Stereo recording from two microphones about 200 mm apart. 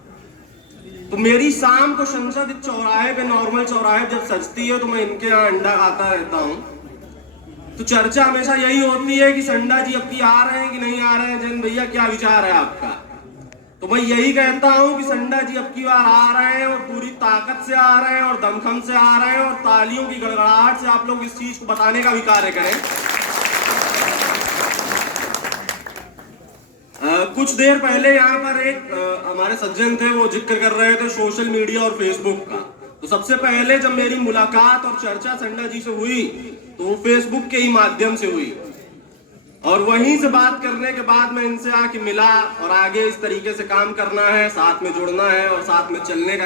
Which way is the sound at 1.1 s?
50° left (ahead or behind).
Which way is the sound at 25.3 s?
35° right (ahead or behind).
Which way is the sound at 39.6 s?
50° left (ahead or behind).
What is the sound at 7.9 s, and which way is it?
A man's voice, 50° left (ahead or behind).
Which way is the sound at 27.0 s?
50° left (ahead or behind).